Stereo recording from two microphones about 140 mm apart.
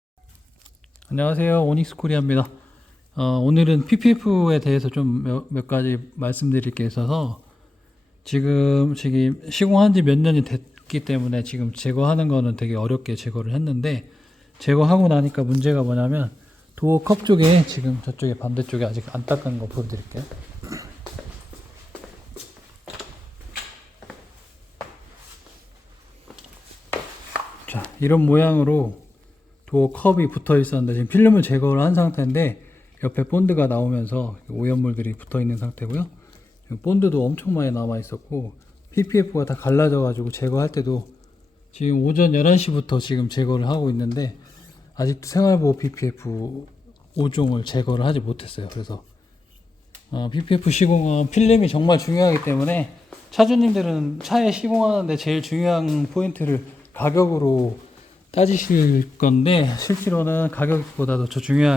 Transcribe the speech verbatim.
안녕하세요, 오닉스 코리아입니다. 어, 오늘은 피피에프에 대해서 좀 몇, 몇 가지 말씀드릴 게 있어서 지금 지금 시공한 지 몇 년이 됐기 때문에 지금 제거하는 거는 되게 어렵게 제거를 했는데, 제거하고 나니까 문제가 뭐냐면 도어 컵 쪽에, 지금 저쪽에 반대쪽에 아직 안 닦은 거 보여드릴게요. 자, 이런 모양으로 도어 컵이 붙어 있었는데 지금 필름을 제거를 한 상태인데 옆에 본드가 나오면서 오염물들이 붙어 있는 상태고요. 본드도 엄청 많이 남아 있었고 피피에프가 다 갈라져 가지고 제거할 때도 지금 오전 열한 시부터 지금 제거를 하고 있는데 아직도 생활보호 피피에프 오 종을 제거를 하지 못했어요. 그래서 어, 피피에프 시공은 필름이 정말 중요하기 때문에 차주님들은 차에 시공하는데 제일 중요한 포인트를 가격으로 따지실 건데, 실제로는 가격보다도 더 중요한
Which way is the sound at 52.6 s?
10° left (ahead or behind).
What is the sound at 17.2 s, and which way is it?
Speech, 35° right (ahead or behind).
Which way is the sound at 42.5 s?
40° left (ahead or behind).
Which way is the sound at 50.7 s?
55° left (ahead or behind).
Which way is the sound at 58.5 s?
85° left.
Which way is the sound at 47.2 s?
35° left (ahead or behind).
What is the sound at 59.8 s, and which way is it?
Speech, 20° left (ahead or behind).